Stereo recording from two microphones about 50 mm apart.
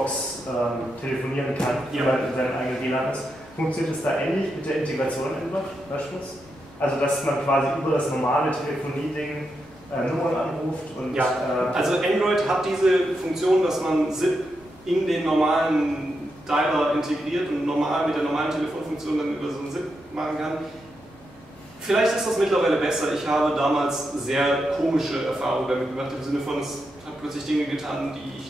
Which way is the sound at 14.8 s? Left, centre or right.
Centre.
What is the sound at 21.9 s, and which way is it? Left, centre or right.
Speech, centre.